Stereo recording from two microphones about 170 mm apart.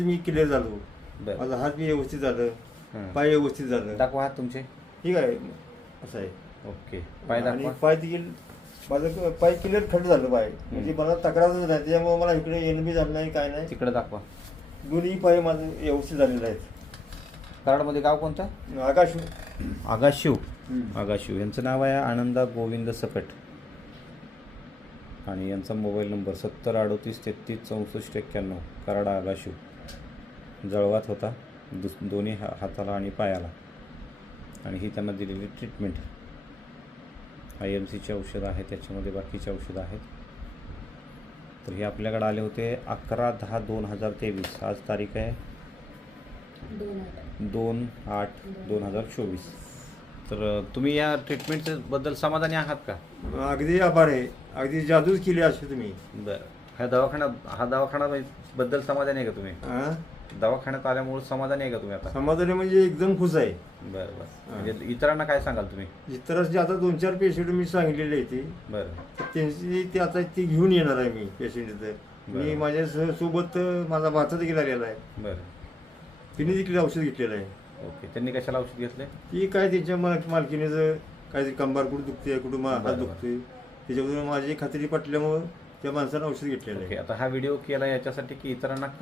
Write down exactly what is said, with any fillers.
मी clear झालो, माझा हात बी व्यवस्थित झालं, पाय व्यवस्थित झालं. दाखवा हात तुमचे. ठीक आहे, असं आहे. ओके, पाय दाखवा. पाय देखील माझं पाय क्लिअर खट झालं. पाय म्हणजे मला तक्रारच नाही, त्याच्यामुळे मला इकडे येणं बी झालं नाही, काय नाही. तिकडे दाखवा. दोन्ही पाय माझं व्यवस्थित झालेले आहेत. कराडमध्ये गाव कोणतं? आगाशिव. आगाशिव आगाशिव यांचं नाव आहे आनंदा गोविंद सकट आणि यांचा मोबाईल नंबर सत्तर अडोतीस तेहतीस चौसष्ट एक्क्याण्णव. कराड आगाशिव. जळवात होता दुस दोन्ही हा हाताला आणि पायाला, आणि ही त्यांना दिलेली ट्रीटमेंट. आय एम सीची औषधं आहेत, त्याच्यामध्ये बाकीची औषधं आहेत. तर हे आपल्याकडे आले होते अकरा दहा दोन हजार तेवीस. आज तारीख आहे दोन आठ दोन हजार चोवीस. तर तुम्ही या ट्रीटमेंटबद्दल समाधानी आहात का? अगदी आभार आहे. अगदी जादूच केली अशी तुम्ही. बरं, ह्या दवाखान्यात हा दवाखान्याबद्दल समाधानी आहे का तुम्ही? दवाखान्यात आल्यामुळे समाधानी आहे का तुम्ही? आता समाधानी म्हणजे एकदम खुश आहे. बरं बरं. म्हणजे इतरांना काय सांगाल तुम्ही? इतरांचे आता दोन चार पेशंट मी सांगितलेले आहे ते. बरं. त्यांची ते आता ती घेऊन येणार आहे मी पेशंट. तर मी माझ्या सोबत माझा भाचा देखील आलेला आहे. बरं. तिने देखील औषध घेतलेलं आहे. ओके. त्यांनी कशाला औषध घेतलं? ती काय त्यांच्या मालकीनेचं काहीतरी कंबार कुठं दुखते, कुठं हात दुखतोय, त्याच्याबद्दल माझी खात्री पटल्यामुळं त्या माणसानं औषध घेतलेलं आहे. आता हा व्हिडिओ केला याच्यासाठी की इतरांना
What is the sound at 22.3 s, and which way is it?
Speech, 15° left (ahead or behind).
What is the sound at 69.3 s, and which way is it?
Speech, centre (ahead or behind).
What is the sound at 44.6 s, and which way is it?
A man's voice, 10° left (ahead or behind).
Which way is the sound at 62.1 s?
Centre (ahead or behind).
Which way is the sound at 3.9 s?
15° left (ahead or behind).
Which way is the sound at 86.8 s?
10° left (ahead or behind).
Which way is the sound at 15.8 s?
10° right (ahead or behind).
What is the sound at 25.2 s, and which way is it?
Speech, 15° left (ahead or behind).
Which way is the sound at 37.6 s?
15° left (ahead or behind).